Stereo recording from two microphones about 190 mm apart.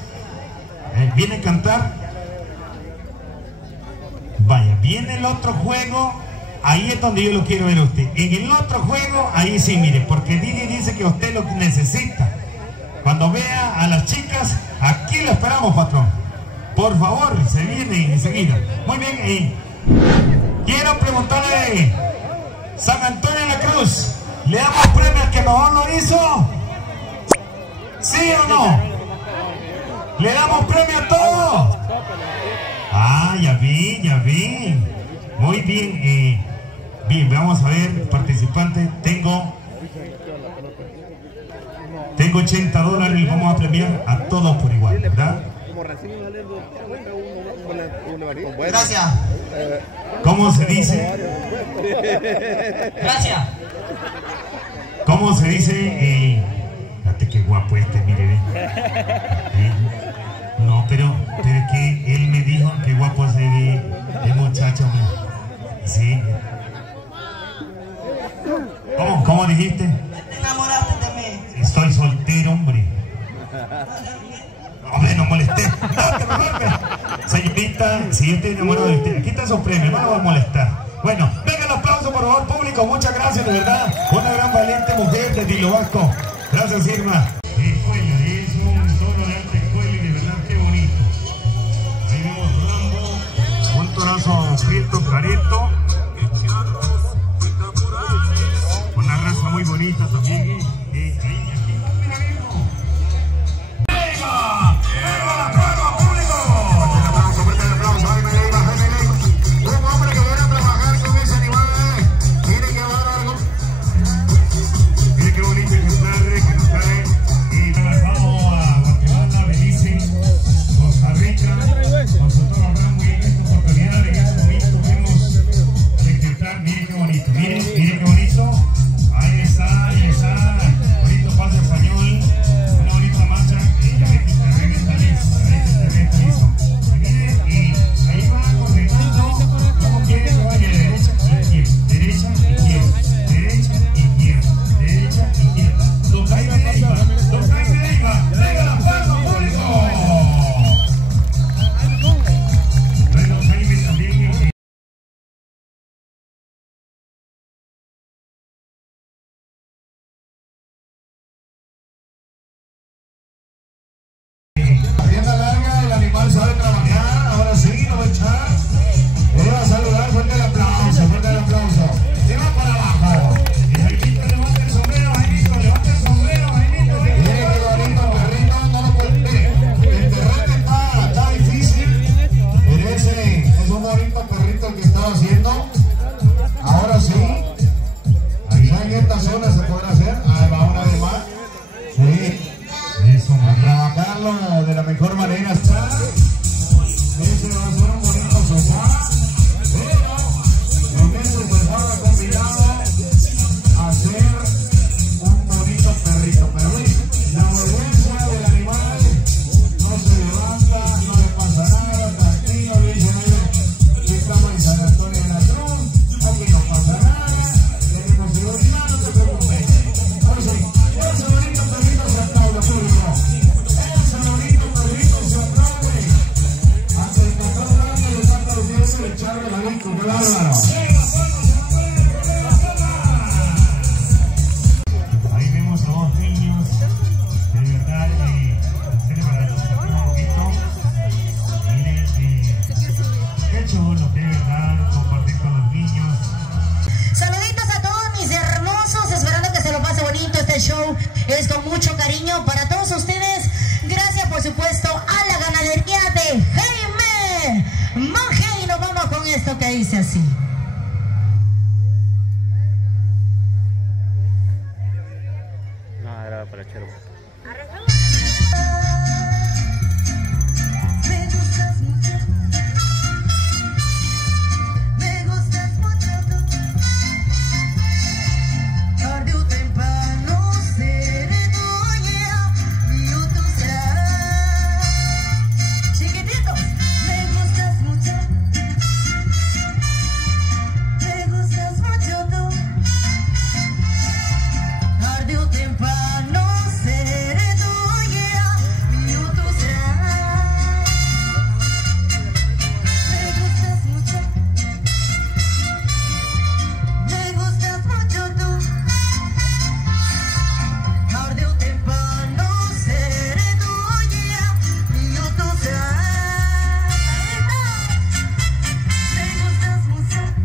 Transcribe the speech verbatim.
Eh, ¿Viene a cantar? Vaya, viene el otro juego. Ahí es donde yo lo quiero ver a usted. En el otro juego, ahí sí, mire, porque Didi dice que usted lo necesita. Cuando vea a las chicas, aquí lo esperamos, patrón. Por favor, se viene enseguida. Muy bien, eh, quiero preguntarle, San Antonio de la Cruz, ¿le damos premio al que mejor lo hizo? ¿Sí o no? ¿Le damos premio a todos? Ah, ya vi, ya vi. Muy bien, eh, bien, vamos a ver, participantes. Tengo Tengo ochenta dólares y vamos a premiar a todos por igual, ¿verdad? Gracias. ¿Cómo se dice? Gracias. ¿Cómo se dice? Eh, fíjate qué guapo este, mire. Eh, no, pero, pero es que él me dijo que guapo se ve el muchacho. Sí. ¿Cómo, cómo dijiste? Te enamoraste de mí. Estoy soltero, hombre. Hombre, no molesté. No, que me golpe. Señorita, si yo estoy enamorado de usted, aquí está su premio, no lo voy a molestar. Bueno, venga el aplauso, por favor, público. Muchas gracias, de verdad. Una gran valiente mujer de Tilo Vasco. Gracias, Irma. Escuela, es un toro de alta escuela y de verdad qué bonito. Ahí vemos Rambo, un torazo prieto, careto. Una raza muy bonita también. Eh, ahí, aquí también la vemos. ¡Venga! ¡Venga la prueba, público! Un aplauso, fuerte el aplauso. Jaime Leiva, Jaime Leiva. Un hombre que viene a trabajar con ese animal. Mire qué bárbaro. Mire qué bonito ejemplar que nos trae. Y trabajamos a Guatemala, Belice, Costa Rica. Nosotros hablamos en esta oportunidad. En este momento vemos el ejemplar. Mire qué bonito. Mire, mire qué bonito. Ahí está, ahí está. Bonito paso español. Una bonita marcha. Y ya ve que se ve esta lista. Se ve esta lista. Y mire, y ahí va corriendo. ¿Cómo quiere que vaya? Derecha, izquierda. Derecha, izquierda. Derecha, izquierda. Derecha, izquierda. Don Jaime Leiva. Don Jaime Leiva. Venga la palma, público. Bueno, Jaime también. Hacienda larga, el animal sabe trabajar. Ahora sí, no va a echar. Le va a saludar, fuerte el aplauso, fuerte el aplauso. Se va para abajo. Jaimito, levanta el sombrero, Jaimito, levanta el sombrero, Jaimito. Mire que bonito, el perrito no lo puede ver. El terreno está, está difícil. Mire ese, es un bonito perrito el que estaba haciendo. Ahora sí. Aquí en esta zona se podrá hacer. Ahí va una vez más. Sí. Eso, a trabajarlo de la mejor manera. Ese va a ser un bonito sofá, pero en ese sofá va combinado a hacer un bonito perrito. Pero la obediencia del animal no se levanta, no le pasa nada, tranquilo, dicen ellos que estamos en San Antonio de la Cruz, aquí no pasa nada, tenemos seguridad, no te preocupes. Por sí, ese bonito perrito se aplaude, público. Ese bonito perrito se aplaude. Hasta el control grande le está aplaudiendo el echarle la disco, qué bárbaro. Ahí vemos a dos niños que de verdad eh, se le para un poquito. Miren, eh, qué chulo, que de verdad compartir con los niños. Saluditos a todos mis hermosos, esperando que se lo pase bonito. Este show es con mucho cariño para todos ustedes. Gracias, por supuesto, a la ganadería de Jaime Monje. Y nos vamos con esto que dice así. No, era para echar un poco.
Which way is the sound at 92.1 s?
40° right (ahead or behind).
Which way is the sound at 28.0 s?
45° right (ahead or behind).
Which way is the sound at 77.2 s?
45° right (ahead or behind).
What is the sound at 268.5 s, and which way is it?
Music, 35° right (ahead or behind).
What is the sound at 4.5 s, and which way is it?
A man's voice, 45° right (ahead or behind).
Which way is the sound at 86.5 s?
40° right (ahead or behind).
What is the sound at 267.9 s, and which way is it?
Music, 20° right (ahead or behind).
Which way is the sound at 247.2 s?
20° right (ahead or behind).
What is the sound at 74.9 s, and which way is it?
A man's voice, 45° right (ahead or behind).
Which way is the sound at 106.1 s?
15° right (ahead or behind).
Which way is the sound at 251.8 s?
20° right (ahead or behind).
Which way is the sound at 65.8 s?
45° right (ahead or behind).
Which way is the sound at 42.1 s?
45° right (ahead or behind).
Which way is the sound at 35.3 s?
45° right (ahead or behind).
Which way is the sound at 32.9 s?
40° right (ahead or behind).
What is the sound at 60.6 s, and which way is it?
Music, 45° right (ahead or behind).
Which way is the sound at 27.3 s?
Centre (ahead or behind).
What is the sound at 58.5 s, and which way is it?
Speech, 55° left (ahead or behind).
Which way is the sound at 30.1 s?
40° right (ahead or behind).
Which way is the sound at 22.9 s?
45° right (ahead or behind).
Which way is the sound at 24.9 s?
40° right (ahead or behind).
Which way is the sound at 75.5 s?
40° right (ahead or behind).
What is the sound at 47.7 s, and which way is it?
Speech, 50° right (ahead or behind).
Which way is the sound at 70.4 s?
45° right (ahead or behind).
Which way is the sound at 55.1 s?
45° right (ahead or behind).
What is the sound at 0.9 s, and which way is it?
A man's voice, 45° right (ahead or behind).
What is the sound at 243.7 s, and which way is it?
Music, 50° right (ahead or behind).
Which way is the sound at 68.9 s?
45° right (ahead or behind).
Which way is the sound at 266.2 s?
10° right (ahead or behind).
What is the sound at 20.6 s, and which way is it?
A man's voice, 45° right (ahead or behind).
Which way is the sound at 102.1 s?
50° left (ahead or behind).